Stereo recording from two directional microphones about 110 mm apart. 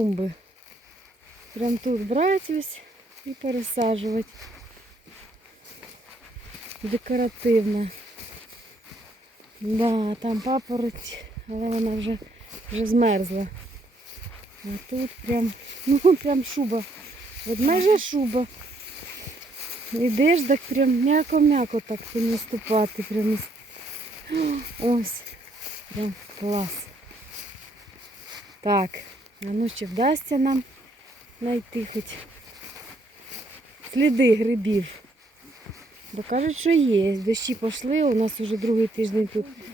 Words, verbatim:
клумби. Прям тут брати ось і пересаджувати. Декоративно. Да, там папороть, але вона вже, вже змерзла. А тут прям, ну прям шуба. От майже шуба. Ідеш, так прям м'яко-м'яко так наступати. Прям. Ось. Прям клас. Так, а ну чи вдасться нам знайти хоч сліди грибів. Бо кажуть, що є. Дощі пішли, у нас вже другий тиждень тут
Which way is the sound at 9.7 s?
50° right (ahead or behind).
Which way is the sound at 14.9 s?
90° right.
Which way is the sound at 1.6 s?
85° right.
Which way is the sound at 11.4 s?
75° right (ahead or behind).